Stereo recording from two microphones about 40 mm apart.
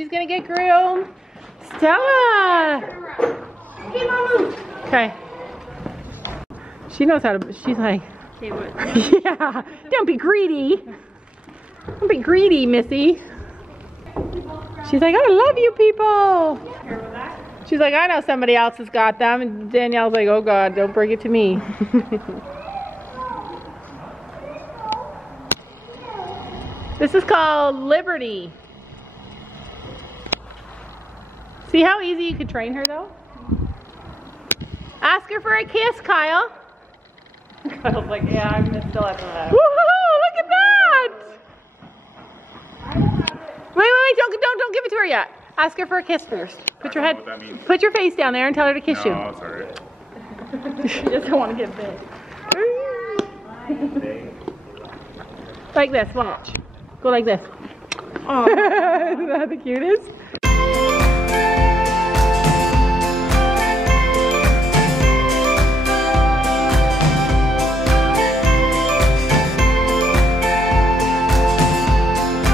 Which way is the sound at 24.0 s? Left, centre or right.
Centre.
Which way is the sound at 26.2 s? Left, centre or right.
Left.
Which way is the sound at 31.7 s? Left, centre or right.
Centre.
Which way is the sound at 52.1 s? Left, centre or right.
Centre.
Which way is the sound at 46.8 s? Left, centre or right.
Centre.